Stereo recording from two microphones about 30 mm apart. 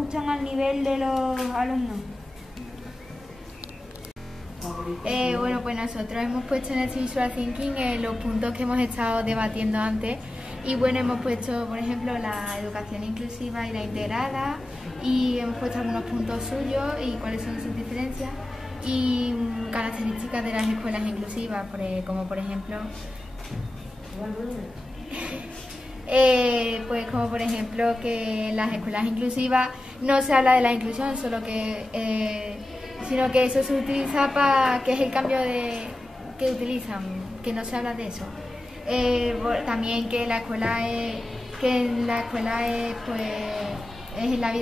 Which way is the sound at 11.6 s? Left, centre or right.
Right.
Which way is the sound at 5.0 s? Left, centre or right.
Right.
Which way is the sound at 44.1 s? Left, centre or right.
Centre.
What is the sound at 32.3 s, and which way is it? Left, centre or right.
A woman's voice, right.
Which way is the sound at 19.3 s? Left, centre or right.
Centre.